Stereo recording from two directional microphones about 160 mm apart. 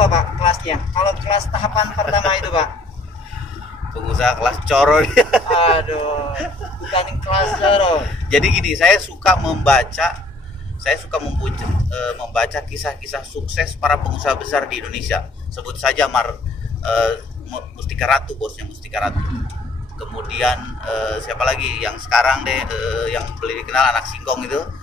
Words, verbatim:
Pak kelasnya? Kalau kelas tahapan pertama itu Pak? Pengusaha kelas coro dia. Aduh, bukan kelas coro. Jadi gini, saya suka membaca, saya suka membuca, e, membaca kisah-kisah sukses para pengusaha besar di Indonesia. Sebut saja Mar e, Mustika Ratu, bosnya Mustika Ratu. Kemudian e, siapa lagi yang sekarang deh e, yang boleh dikenal anak singkong itu,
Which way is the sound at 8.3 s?
Centre (ahead or behind).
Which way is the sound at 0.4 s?
35° left (ahead or behind).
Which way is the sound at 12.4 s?
5° left (ahead or behind).